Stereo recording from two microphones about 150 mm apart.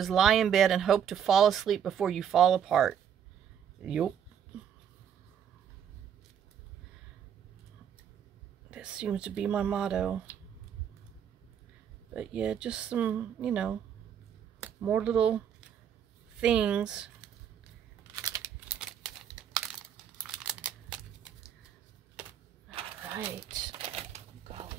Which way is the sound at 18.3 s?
20° right (ahead or behind).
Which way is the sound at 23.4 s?
40° right (ahead or behind).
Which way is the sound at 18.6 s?
5° right (ahead or behind).